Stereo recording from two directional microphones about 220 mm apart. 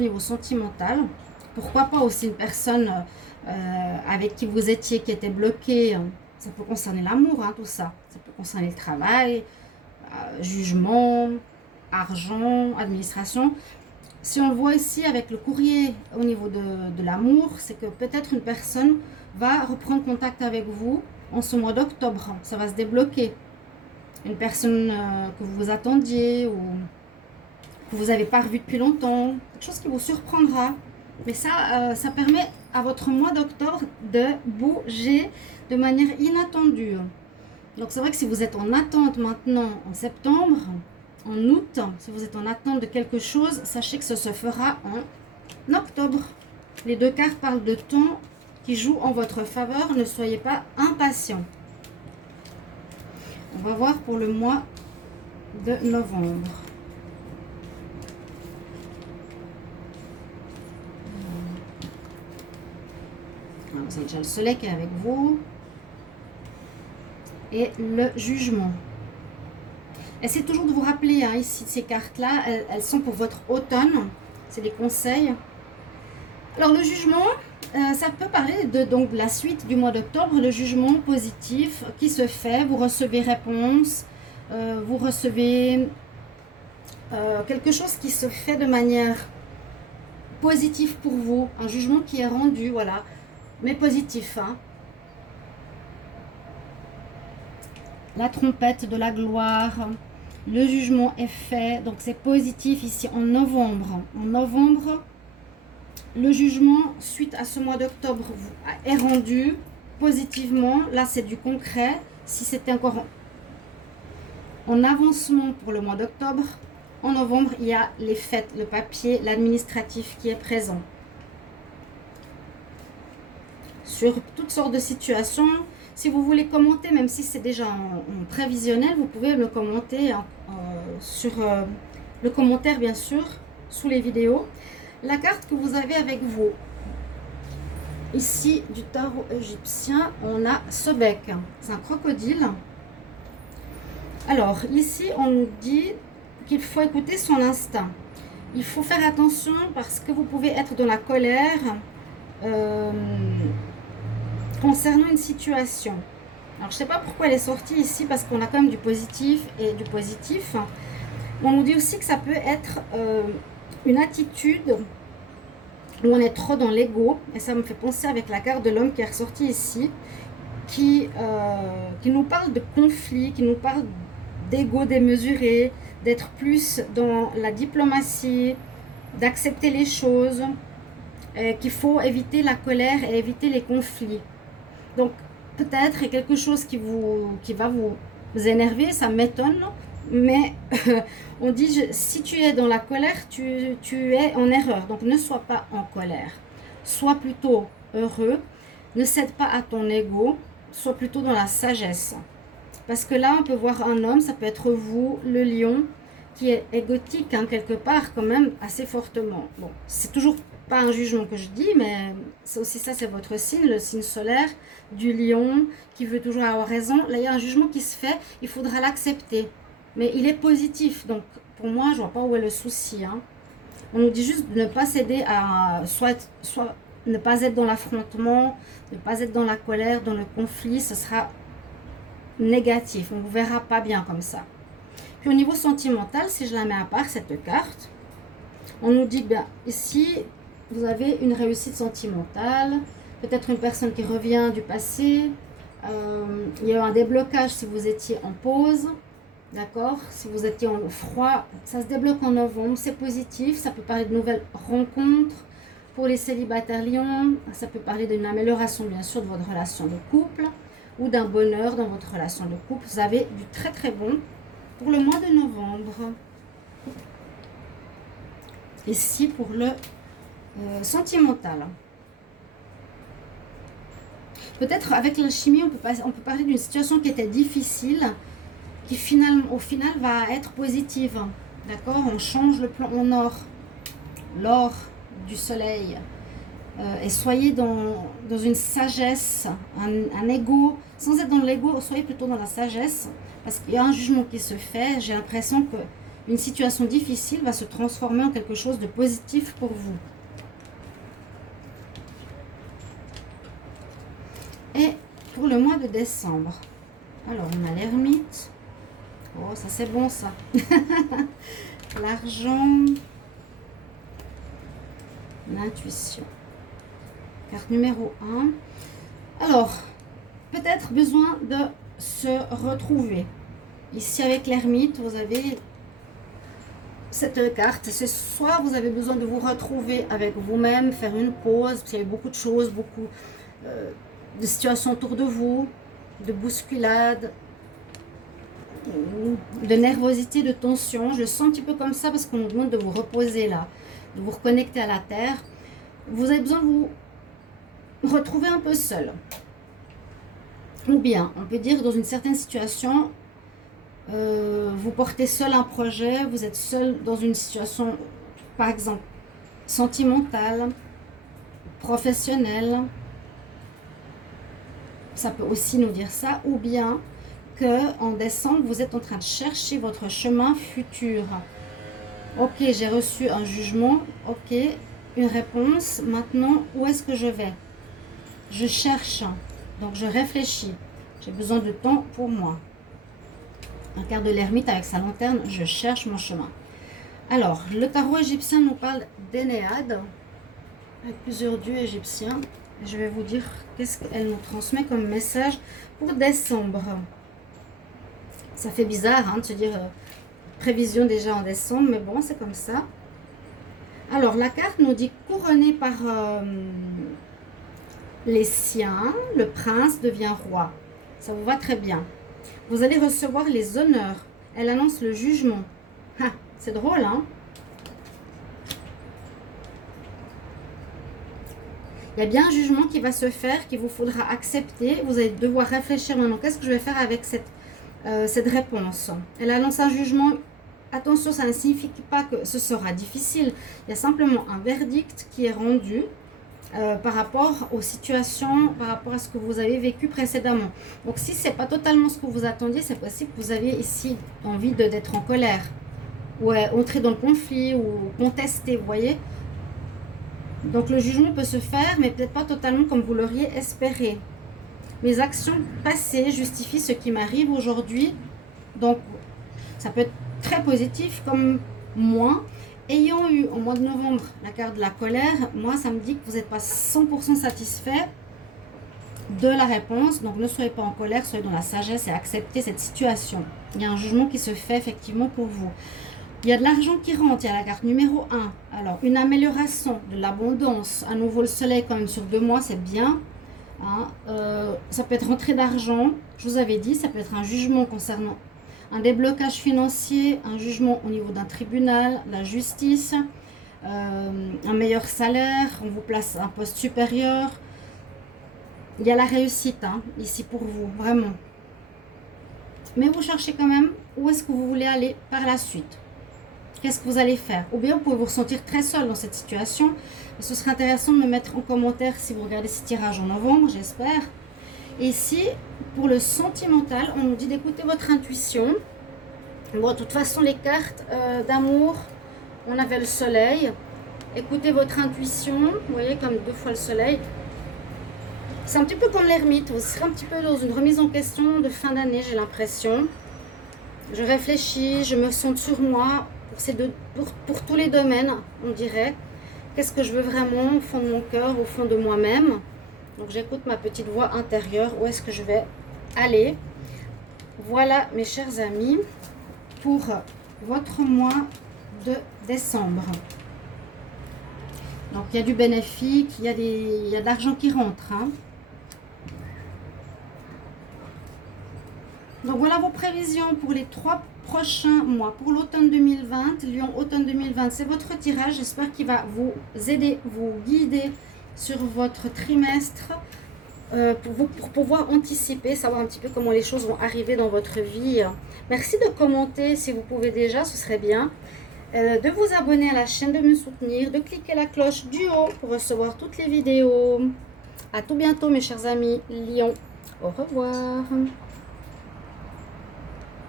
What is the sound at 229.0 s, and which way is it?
A woman's voice, 45° left (ahead or behind).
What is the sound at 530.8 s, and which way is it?
A woman's voice, 45° left (ahead or behind).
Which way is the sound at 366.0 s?
40° left (ahead or behind).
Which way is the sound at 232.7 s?
45° left (ahead or behind).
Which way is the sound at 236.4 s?
45° left (ahead or behind).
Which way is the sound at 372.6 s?
40° left (ahead or behind).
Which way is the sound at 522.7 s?
50° left (ahead or behind).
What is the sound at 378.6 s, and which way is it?
A woman's voice, 40° left (ahead or behind).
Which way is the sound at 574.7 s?
45° left (ahead or behind).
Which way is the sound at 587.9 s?
15° left (ahead or behind).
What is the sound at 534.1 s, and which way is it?
Speech, 40° left (ahead or behind).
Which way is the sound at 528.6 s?
40° left (ahead or behind).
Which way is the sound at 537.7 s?
40° left (ahead or behind).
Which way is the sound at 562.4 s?
35° left (ahead or behind).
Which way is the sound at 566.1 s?
35° left (ahead or behind).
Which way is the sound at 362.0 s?
40° left (ahead or behind).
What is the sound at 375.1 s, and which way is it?
A woman's voice, 40° left (ahead or behind).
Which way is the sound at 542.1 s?
45° left (ahead or behind).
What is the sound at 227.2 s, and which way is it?
A woman's voice, 45° left (ahead or behind).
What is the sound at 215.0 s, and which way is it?
A woman's voice, 45° left (ahead or behind).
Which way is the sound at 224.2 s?
45° left (ahead or behind).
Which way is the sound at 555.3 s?
35° left (ahead or behind).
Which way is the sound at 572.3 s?
45° left (ahead or behind).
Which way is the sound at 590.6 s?
20° left (ahead or behind).